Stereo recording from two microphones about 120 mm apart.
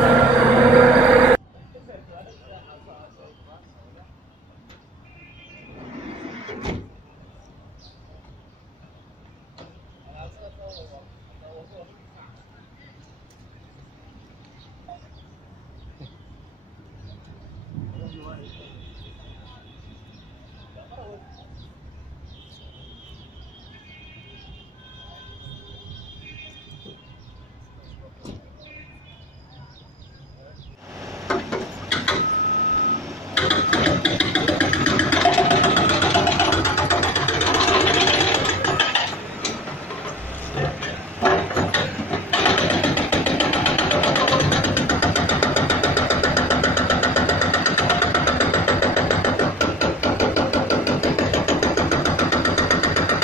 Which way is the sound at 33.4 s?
10° left (ahead or behind).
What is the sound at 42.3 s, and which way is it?
Engine, 15° left (ahead or behind).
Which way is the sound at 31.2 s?
5° left (ahead or behind).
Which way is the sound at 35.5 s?
15° left (ahead or behind).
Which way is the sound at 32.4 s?
25° right (ahead or behind).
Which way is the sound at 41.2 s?
15° left (ahead or behind).